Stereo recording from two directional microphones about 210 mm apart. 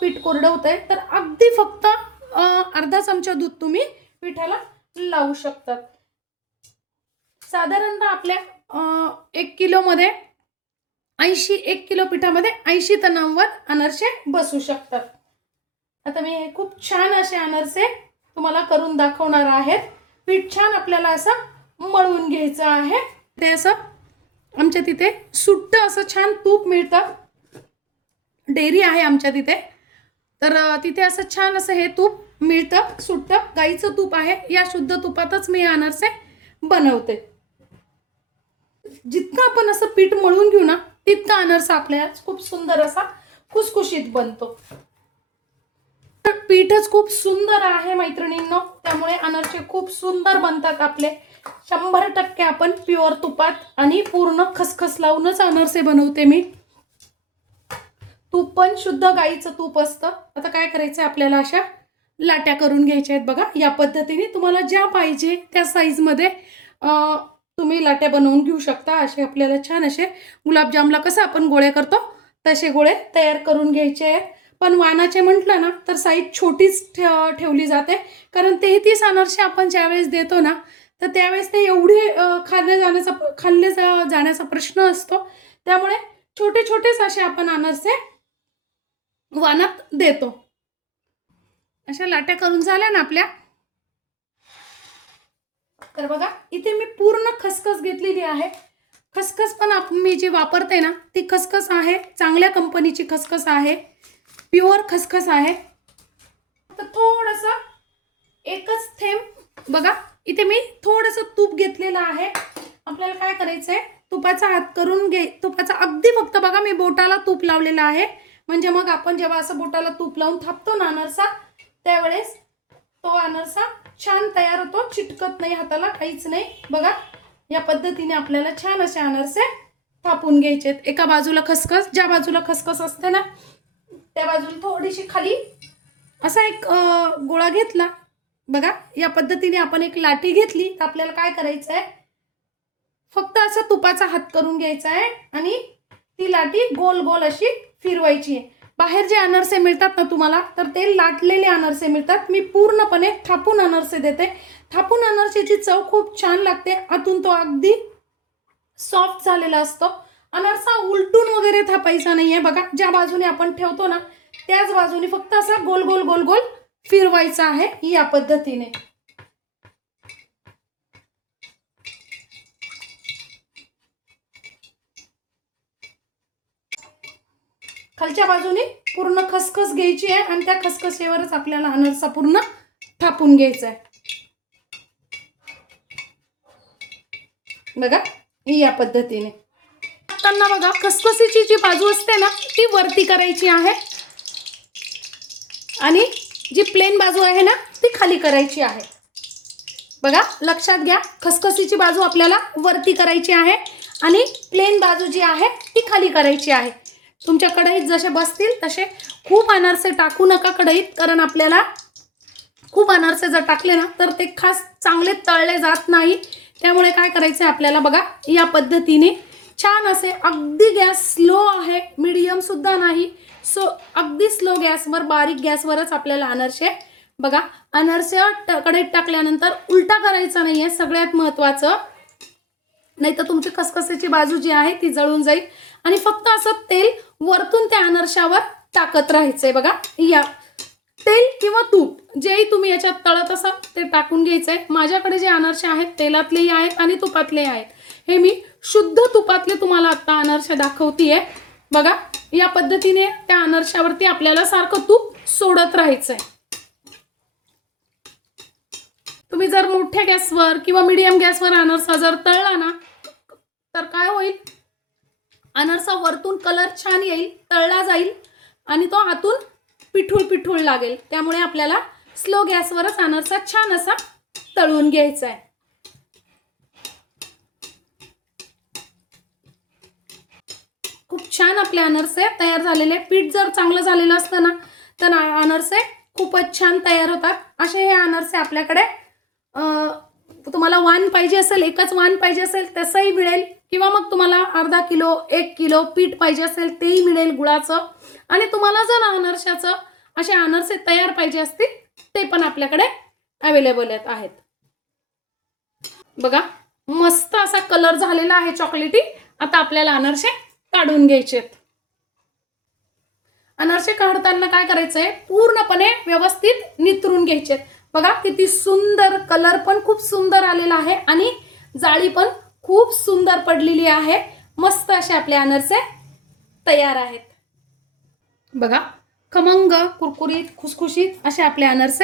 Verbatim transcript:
पीठ कोरडं होतंय तर अगदी फक्त अर्धा चमचा दूध तुम्ही पिठाला लावू शकतात. साधारणतः आपल्या एक किलो मध्ये ऐंशी एक किलो पिठामध्ये ऐंशी ते नव्वद अनारसे बसू शकतात. आता मी खूप छान असे अनारसे तुम्हाला करून दाखवणार आहेत. पीठ छान आपल्याला असं मळून घ्यायचं आहे. ते असं आमच्या तिथे सुट्ट असं छान तूप मिळतं. डेअरी आहे आमच्या तिथे, तर तिथे असं छान असं हे तूप मिळतं. सुट्ट गाईचं तूप आहे. या शुद्ध तुपातच मी अनारसे बनवते. जितकं आपण असं पीठ मळून घेऊ ना तितका अनारसा आपल्याला खूप सुंदर असा खुसखुशीत बनतो. तर पीठच खूप सुंदर आहे मैत्रिणींनो, त्यामुळे अनारसे खूप सुंदर बनतात आपले. शंभर टक्के आपण प्युअर तुपात आणि पूर्ण खसखस लावूनच अनारसे बनवते मी. तूप पण शुद्ध गाईचं तूप असतं. आता काय करायचं, आपल्याला अशा लाट्या करून घ्यायच्या आहेत बघा. या पद्धतीने तुम्हाला ज्या पाहिजे त्या साईजमध्ये तुम्ही लाट्या बनवून घेऊ शकता. असे आपल्याला छान असे गुलाबजामला कसं आपण गोळे करतो तसे गोळे तयार करून घ्यायचे आहेत. पण वाणाचे म्हटलं ना तर साईज छोटीच ठेवली जाते, कारण तेहतीस अनारसे आपण ज्यावेळेस देतो ना तर त्यावेळेस ते एवढे खाल्ले जाण्याचा खाल्ले जा जाण्याचा प्रश्न असतो. त्यामुळे छोटे छोटेच असे आपण अनारसे वाणात देतो. अशा लाट्या करून झाल्या ना आपल्या, तर बघा इथे मी पूर्ण खसखस घेतलेली आहे. खसखस पण मी जी वापरते ना ती खसखस आहे चांगल्या कंपनीची खसखस आहे, प्युअर खसखस आहे. तर थोडंसं एकच थेंब बघा इथे मी थोडंसं तूप घेतलेलं आहे. आपल्याला काय करायचं आहे, तुपाचा हात करून घे. तुपाचा अगदी फक्त बघा मी बोटाला तूप लावलेलं आहे, म्हणजे मग आपण जेव्हा असं बोटाला तूप लावून थापतो ना अनारसा त्यावेळेस तो अनारसा छान तयार होतो, चिटकत नाही हाताला, काहीच नाही. बघा या पद्धतीने आपल्याला छान असे अनारसे थापून घ्यायचे. एका बाजूला खसखस, ज्या बाजूला खसखस असते ना त्या बाजूला थोडीशी खाली असा एक गोळा घेतला. बघा या पद्धतीने आपण एक लाटी घेतली तर आपल्याला काय करायचं आहे, फक्त असं तुपाचा हात करून घ्यायचा आहे आणि ती लाटी गोल गोल अशी फिरवायची आहे. बाहेर जे अनारसे मिळतात ना तुम्हाला तर ते लाटलेले अनारसे मिळतात. मी पूर्णपणे थापून अनारसे देते. थापून अनारसेची चव खूप छान लागते. आतून तो अगदी सॉफ्ट झालेला असतो. अनारसा उलटून वगैरे थापायचा नाहीये. बघा ज्या बाजूने आपण ठेवतो ना त्याच बाजूने फक्त असा गोल गोल गोल गोल फिरवायचा आहे या पद्धतीने. खालच्या बाजूने पूर्ण खसखस घ्यायची आहे आणि त्या खसखसेवरच आपल्याला अनारसा पूर्ण थापून घ्यायचा आहे. बघा या पद्धतीने थापताना बघा खसखसीची जी बाजू असते ना ती वरती करायची आहे आणि जी प्लेन बाजू आहे ना ती खाली करायची आहे. बघा लक्षात घ्या, खसखसीची बाजू आपल्याला वरती करायची आहे आणि प्लेन बाजू जी आहे ती खाली करायची आहे. तुमच्या कढईत जसे बसतील तसे खूप अनारसे टाकू नका कढईत, कारण आपल्याला खूप अनारसे जर टाकले ना तर ते खास चांगले तळले जात नाही. त्यामुळे काय करायचं आहे आपल्याला बघा या पद्धतीने छान असे अगदी गॅस स्लो आहे, मीडियम सुद्धा नाही, सो अगदी स्लो गॅसवर बारीक गॅसवरच आपल्याला अनारसे बघा अनारसे कढईत टाकल्यानंतर उलटा करायचा नाहीये सगळ्यात महत्त्वाचं, नाही तर तुमची खसखसीची बाजू जी आहे ती जळून जाईल. आणि फक्त असं तेल वरतून त्या अनारशावर टाकत राहायचंय. बघा या तेल किंवा तूप जेही तुम्ही याच्यात तळत असाल ते टाकून घ्यायचंय. माझ्याकडे जे अनारसे आहेत तेलातलेही आहेत आणि तुपातलेही आहेत. हे मी शुद्ध तुपातले तुम्हाला आता अनारसे दाखवतीये. बघा या पद्धतीने त्या अनारशावरती आपल्याला सारखं तूप सोडत राहायचंय. तुम्ही जर मोठ्या गॅसवर किंवा मीडियम गॅसवर अनारसा जर तळला ना तर काय होईल, अनारसा वरतून कलर छान येईल, तळला जाईल आणि तो आतून पिठूळ पिठूळ लागेल. त्यामुळे आपल्याला स्लो गॅसवरच अनारसा छान असा तळून घ्यायचा आहे. खूप छान आपले अनारसे तयार झालेले. पीठ जर चांगलं झालेलं असतं ना तर अनारसे खूपच छान तयार होतात. असे हे अनारसे आपल्याकडे तुम्हाला वाण पाहिजे असेल, एकच वाण पाहिजे असेल तसंही मिळेल, किंवा मग तुम्हाला अर्धा किलो एक किलो पीठ पाहिजे असेल तेही मिळेल गुळाचं. आणि तुम्हाला जर अनारशाचं असे अनारसे तयार पाहिजे असतील ते पण आपल्याकडे अवेलेबल आहेत. बघा मस्त असा कलर झालेला आहे चॉकलेटी. आता आपल्याला अनारसे काढून घ्यायचे. अनारसे काढताना काय करायचंय, पूर्णपणे व्यवस्थित नितरून घ्यायचे. बघा किती सुंदर कलर पण खूप सुंदर आलेला आहे आणि जाळी पण खूप सुंदर पडलेली आहे. मस्त असे आपले अनारसे तयार आहेत. बघा खमंग कुरकुरीत खुसखुशीत असे आपले अनारसे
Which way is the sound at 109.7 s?
55° right (ahead or behind).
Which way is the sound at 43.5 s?
30° right (ahead or behind).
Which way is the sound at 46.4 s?
55° right (ahead or behind).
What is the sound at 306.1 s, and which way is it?
A woman's voice, 30° left (ahead or behind).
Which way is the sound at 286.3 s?
25° left (ahead or behind).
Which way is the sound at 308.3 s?
10° left (ahead or behind).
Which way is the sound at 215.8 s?
20° left (ahead or behind).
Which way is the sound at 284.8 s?
25° left (ahead or behind).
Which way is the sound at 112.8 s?
25° right (ahead or behind).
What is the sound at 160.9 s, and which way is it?
A woman's voice, 40° right (ahead or behind).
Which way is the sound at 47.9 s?
25° right (ahead or behind).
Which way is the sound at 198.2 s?
5° right (ahead or behind).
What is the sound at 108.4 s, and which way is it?
A woman's voice, 25° right (ahead or behind).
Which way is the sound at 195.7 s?
10° left (ahead or behind).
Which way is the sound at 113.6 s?
45° right (ahead or behind).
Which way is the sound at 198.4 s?
25° right (ahead or behind).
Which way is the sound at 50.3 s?
25° right (ahead or behind).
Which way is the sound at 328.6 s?
50° right (ahead or behind).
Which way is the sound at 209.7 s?
15° left (ahead or behind).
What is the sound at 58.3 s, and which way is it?
A woman's voice, 25° right (ahead or behind).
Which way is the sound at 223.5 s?
30° left (ahead or behind).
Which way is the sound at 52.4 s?
30° right (ahead or behind).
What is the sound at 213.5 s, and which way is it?
A woman's voice, 20° left (ahead or behind).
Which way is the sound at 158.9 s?
35° right (ahead or behind).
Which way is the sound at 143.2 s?
50° right (ahead or behind).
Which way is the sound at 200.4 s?
15° left (ahead or behind).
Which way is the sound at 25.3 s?
50° right (ahead or behind).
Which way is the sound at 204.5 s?
25° right (ahead or behind).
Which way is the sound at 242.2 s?
25° left (ahead or behind).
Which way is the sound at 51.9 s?
15° right (ahead or behind).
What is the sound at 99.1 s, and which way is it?
Speech, 45° right (ahead or behind).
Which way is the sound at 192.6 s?
30° left (ahead or behind).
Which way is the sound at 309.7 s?
20° right (ahead or behind).